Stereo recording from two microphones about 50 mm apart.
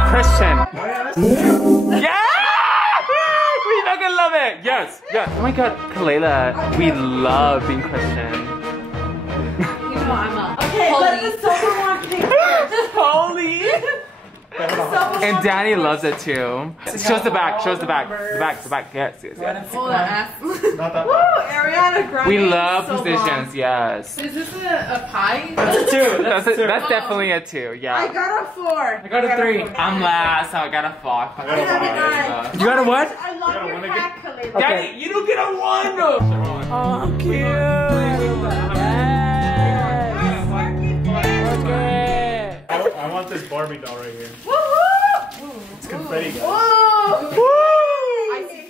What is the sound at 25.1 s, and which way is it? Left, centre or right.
Speech, centre.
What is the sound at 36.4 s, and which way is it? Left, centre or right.
Music, centre.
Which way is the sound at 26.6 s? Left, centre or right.
Right.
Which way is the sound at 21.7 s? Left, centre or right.
Centre.